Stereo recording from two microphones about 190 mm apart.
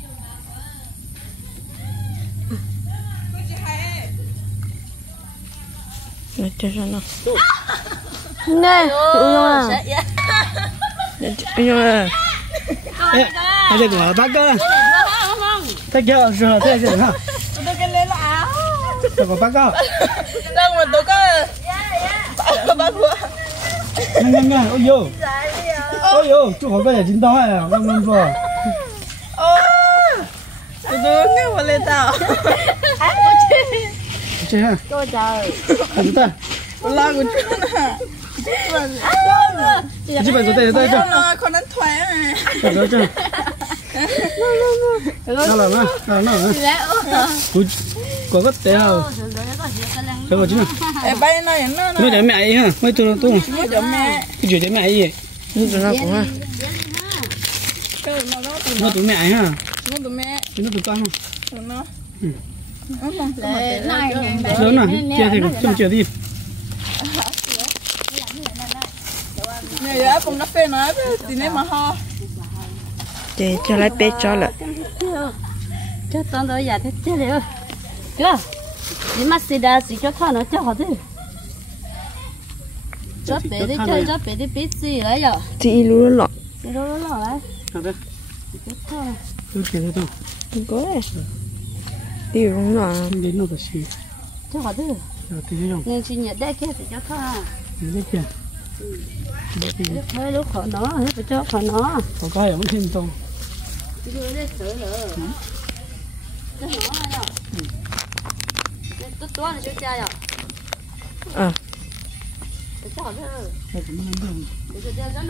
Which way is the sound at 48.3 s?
70° right (ahead or behind).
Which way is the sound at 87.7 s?
60° right (ahead or behind).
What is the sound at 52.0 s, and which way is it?
Speech, 70° right (ahead or behind).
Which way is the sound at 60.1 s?
20° right (ahead or behind).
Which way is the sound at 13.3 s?
30° right (ahead or behind).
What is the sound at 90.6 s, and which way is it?
A woman's voice, 25° left (ahead or behind).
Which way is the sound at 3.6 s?
30° left (ahead or behind).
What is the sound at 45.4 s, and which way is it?
Speech, 60° right (ahead or behind).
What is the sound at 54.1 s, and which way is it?
Speech, 35° right (ahead or behind).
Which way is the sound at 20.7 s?
20° right (ahead or behind).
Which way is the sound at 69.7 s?
10° right (ahead or behind).